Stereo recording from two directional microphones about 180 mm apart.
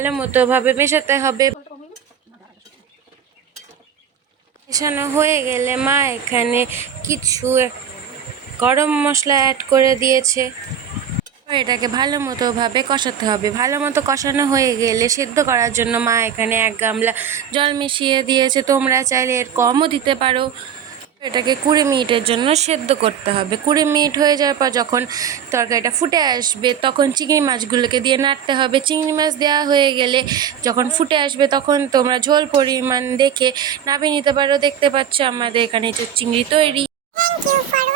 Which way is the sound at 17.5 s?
25° right (ahead or behind).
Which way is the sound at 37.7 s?
45° right (ahead or behind).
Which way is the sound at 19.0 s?
15° right (ahead or behind).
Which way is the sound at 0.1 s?
10° right (ahead or behind).